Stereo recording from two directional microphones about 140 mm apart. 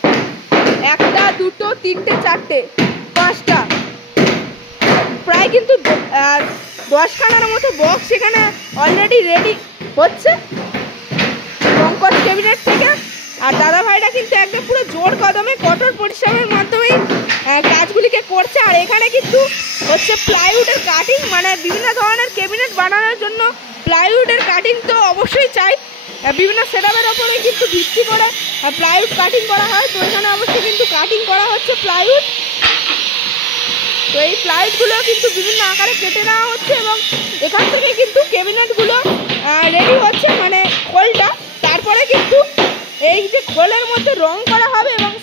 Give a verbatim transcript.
একটা দুটো তিনটে চারটে পাঁচটা, প্রায় কিন্তু দশখানার মতো বক্স এখানে অলরেডি রেডি হচ্ছে পঙ্কজ ক্যাবিনেট থেকে। আর দাদা ভাইরা কিন্তু একদম পুরো জোর কদমে কঠোর পরিশ্রমের মাধ্যমেই কাজগুলিকে করছে। আর এখানে কিন্তু হচ্ছে প্লাইউডের কাটিং, মানে বিভিন্ন ধরনের ক্যাবিনেট বানানোর জন্য প্লাইউডের কাটিং তো অবশ্যই চাই, বিভিন্ন সেটআপের ওপরে কিন্তু ভিত্তি করে প্লাইউড কাটিং করা হয়। তো এখানে অবশ্যই কিন্তু কাটিং করা হচ্ছে প্লাইউড। তো এই প্লাইউডগুলো কিন্তু বিভিন্ন আকারে কেটে নেওয়া হচ্ছে এবং এখান থেকে কিন্তু ক্যাবিনেটগুলো রেডি হচ্ছে, মানে খোলটা। তারপরে কিন্তু এই যে খোলের মধ্যে রং করা হবে এবং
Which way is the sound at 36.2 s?
20° left (ahead or behind).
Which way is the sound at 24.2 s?
70° left (ahead or behind).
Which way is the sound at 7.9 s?
60° left (ahead or behind).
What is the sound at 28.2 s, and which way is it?
Speech, 45° left (ahead or behind).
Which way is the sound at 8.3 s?
35° left (ahead or behind).